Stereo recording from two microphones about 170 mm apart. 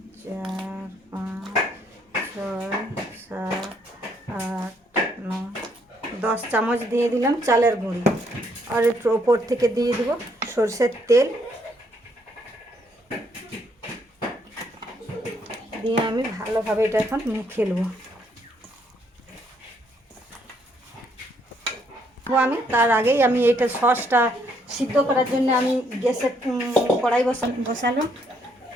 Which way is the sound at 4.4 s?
15° right (ahead or behind).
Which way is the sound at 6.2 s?
10° right (ahead or behind).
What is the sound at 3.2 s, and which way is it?
Drawer open or close, 15° right (ahead or behind).